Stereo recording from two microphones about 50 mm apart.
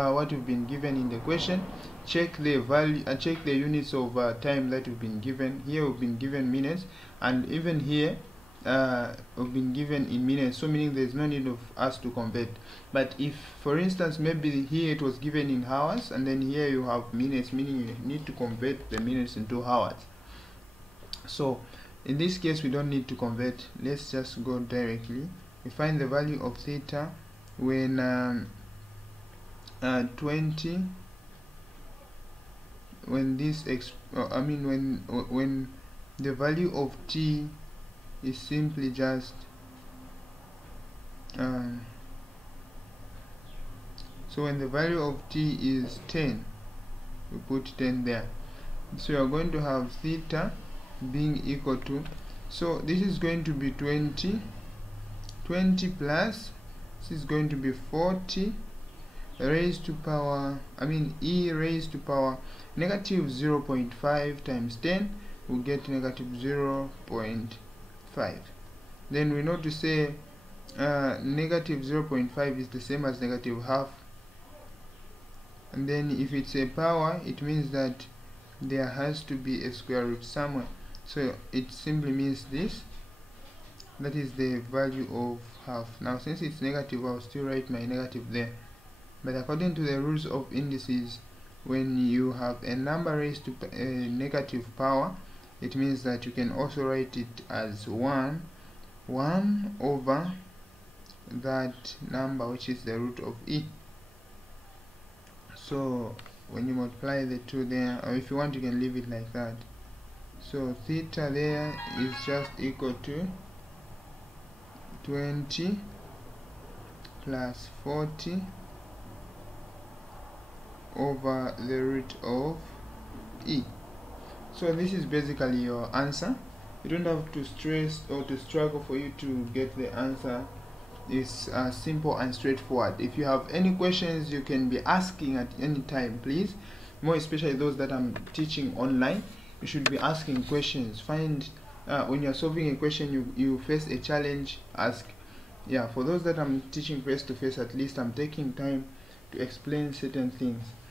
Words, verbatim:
uh, what you've been given in the question. Check the value and uh, check the units of uh, time that you've been given. Here we've been given minutes, and even here uh, we've been given in minutes, so meaning there's no need of us to convert. But if, for instance, maybe here it was given in hours, and then here you have minutes, meaning you need to convert the minutes into hours. So in this case we don't need to convert. Let's just go directly. We find the value of theta when um, uh, twenty, when this exp uh, I mean when when the value of t is simply just um, so when the value of t is ten, we put ten there. So you are going to have theta being equal to, so this is going to be twenty, twenty plus, this is going to be forty raised to power, I mean e raised to power negative zero point five times ten, we get negative zero point five. Then we know to say uh, negative zero point five is the same as negative half, and then if it's a power, it means that there has to be a square root somewhere. So it simply means this, that is the value of half. Now since it's negative, I'll still write my negative there. But according to the rules of indices, when you have a number raised to a negative power, it means that you can also write it as one, one over that number, which is the root of e. So when you multiply the two there, or if you want, you can leave it like that. So theta there is just equal to twenty plus forty over the root of e. So this is basically your answer. You don't have to stress or to struggle for you to get the answer. It's uh, simple and straightforward. If you have any questions, you can be asking at any time, please. More especially those that I'm teaching online, you should be asking questions. Find uh, when you're solving a question, you, you face a challenge, ask. Yeah, for those that I'm teaching face to face, at least I'm taking time to explain certain things.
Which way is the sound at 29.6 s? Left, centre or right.
Centre.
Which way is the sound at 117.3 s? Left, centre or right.
Centre.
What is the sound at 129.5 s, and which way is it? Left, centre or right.
Speech, centre.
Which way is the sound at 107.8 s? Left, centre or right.
Centre.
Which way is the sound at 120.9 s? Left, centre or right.
Centre.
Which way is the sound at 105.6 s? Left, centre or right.
Centre.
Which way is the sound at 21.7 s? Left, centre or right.
Centre.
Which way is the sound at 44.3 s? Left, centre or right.
Centre.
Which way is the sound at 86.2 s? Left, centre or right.
Centre.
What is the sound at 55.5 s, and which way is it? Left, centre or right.
Speech, centre.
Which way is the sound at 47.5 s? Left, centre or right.
Centre.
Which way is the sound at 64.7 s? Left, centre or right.
Centre.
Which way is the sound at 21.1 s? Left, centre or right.
Centre.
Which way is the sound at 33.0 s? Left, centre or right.
Centre.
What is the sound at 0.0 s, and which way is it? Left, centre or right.
Speech, centre.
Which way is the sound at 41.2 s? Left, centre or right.
Centre.